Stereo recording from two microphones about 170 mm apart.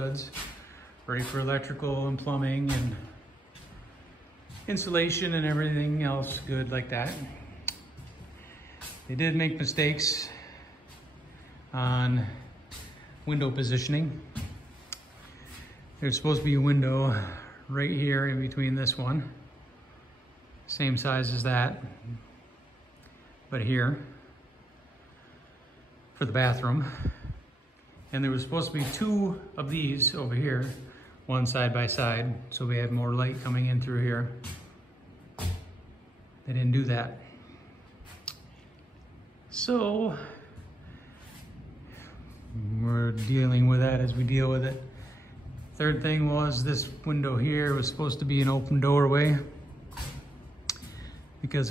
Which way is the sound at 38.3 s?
5° left (ahead or behind).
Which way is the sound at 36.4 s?
20° left (ahead or behind).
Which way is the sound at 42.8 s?
20° left (ahead or behind).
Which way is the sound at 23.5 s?
15° left (ahead or behind).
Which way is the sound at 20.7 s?
15° left (ahead or behind).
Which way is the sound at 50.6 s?
20° left (ahead or behind).